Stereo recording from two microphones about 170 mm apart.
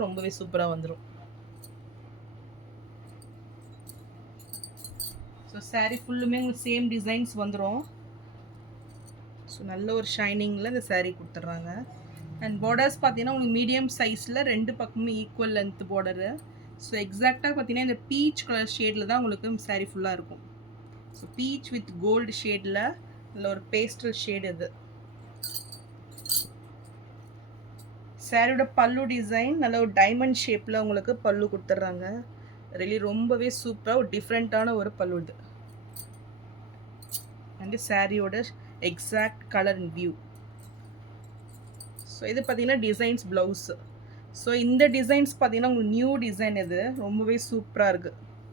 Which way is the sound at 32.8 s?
90° right.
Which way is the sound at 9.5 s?
80° right.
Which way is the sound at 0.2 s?
85° right.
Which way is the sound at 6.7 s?
50° right (ahead or behind).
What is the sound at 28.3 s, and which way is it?
A woman's voice, 90° right.